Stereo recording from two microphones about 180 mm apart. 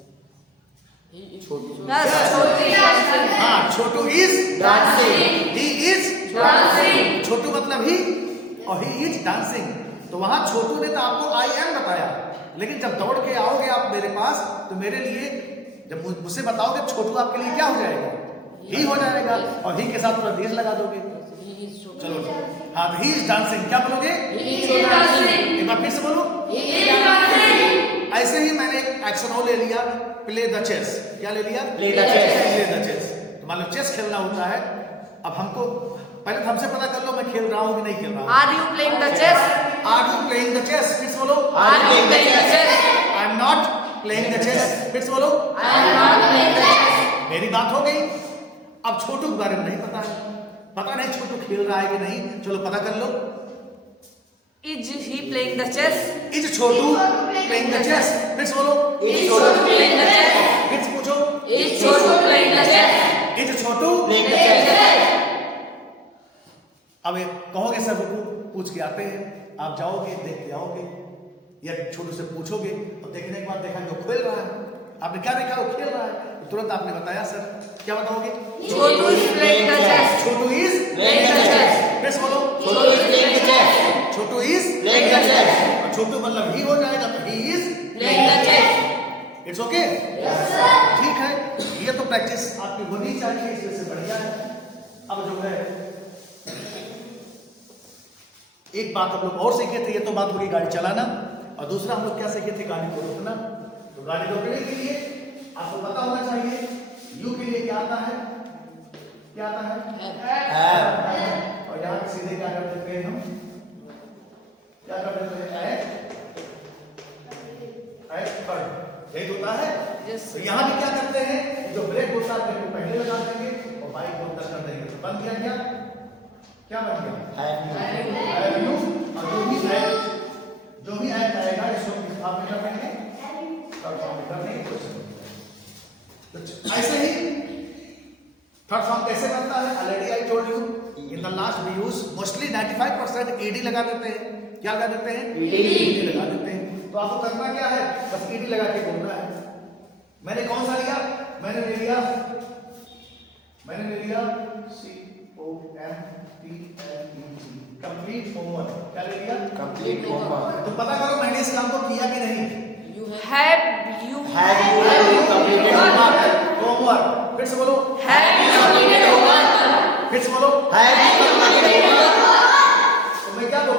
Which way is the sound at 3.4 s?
Centre (ahead or behind).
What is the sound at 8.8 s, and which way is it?
A man's voice, 10° right (ahead or behind).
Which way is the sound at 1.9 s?
Centre (ahead or behind).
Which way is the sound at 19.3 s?
5° right (ahead or behind).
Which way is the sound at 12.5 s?
10° right (ahead or behind).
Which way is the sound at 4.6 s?
30° right (ahead or behind).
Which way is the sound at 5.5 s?
Centre (ahead or behind).